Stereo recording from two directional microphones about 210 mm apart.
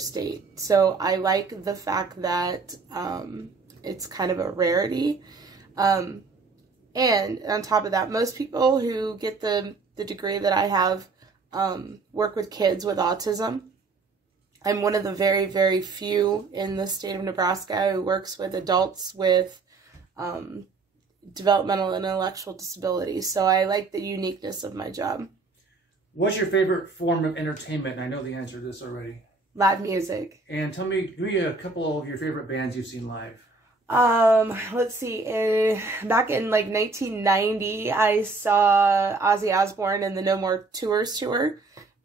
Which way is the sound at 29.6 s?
15° right (ahead or behind).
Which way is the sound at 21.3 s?
20° right (ahead or behind).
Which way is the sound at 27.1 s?
55° left (ahead or behind).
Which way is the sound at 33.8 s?
10° right (ahead or behind).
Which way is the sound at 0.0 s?
15° right (ahead or behind).